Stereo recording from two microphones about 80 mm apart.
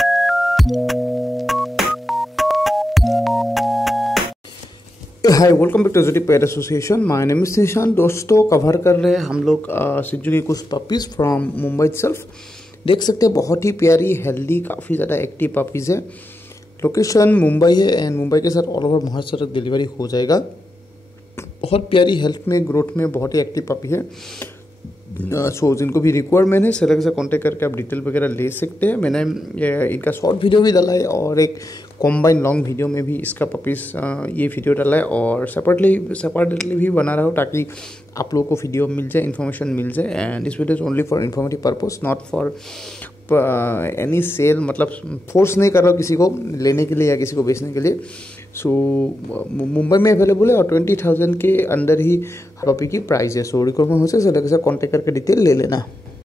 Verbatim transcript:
Hi, welcome back to exotic pet association. My name is निशान। दोस्तों, cover कर रहे हैं हम लोग सिज्जू की कुछ पपीज़ फ्रॉम मुंबई सेल्फ। देख सकते हैं बहुत ही प्यारी, हेल्दी, काफ़ी ज़्यादा एक्टिव पपीज़ है। लोकेशन मुंबई है एंड मुंबई के साथ ऑल ओवर महाराष्ट्र तक डिलीवरी हो जाएगा। बहुत प्यारी, हेल्थ में, ग्रोथ में बहुत ही एक्टिव पपी है। सो जिनको भी रिक्वायरमेंट है सेलर से कांटेक्ट करके आप डिटेल वगैरह ले सकते हैं। मैंने इनका शॉर्ट वीडियो भी डाला है और एक कॉम्बाइन लॉन्ग वीडियो में भी इसका पपीस ये वीडियो डाला है और सेपरेटली सेपरेटली भी बना रहा हूँ ताकि आप लोगों को वीडियो मिल जाए, इन्फॉर्मेशन मिल जाए। And this video is only for informative purpose, not for any cell. मतलब फोर्स नहीं कर रहा हूँ किसी को लेने के लिए या किसी को बेचने के लिए। सो so, मुंबई में अवेलेबल है और ट्वेंटी थाउजेंड के अंदर ही पपी की प्राइस है। सो रिक्वायरमेंट हो सकता है, कॉन्टेक्ट करके डिटेल ले लेना।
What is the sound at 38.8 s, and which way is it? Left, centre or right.
Speech, left.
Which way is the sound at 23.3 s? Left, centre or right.
Left.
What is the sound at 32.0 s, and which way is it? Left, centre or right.
Speech, left.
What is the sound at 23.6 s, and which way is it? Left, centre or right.
A man's voice, left.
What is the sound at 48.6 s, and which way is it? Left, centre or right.
Speech, left.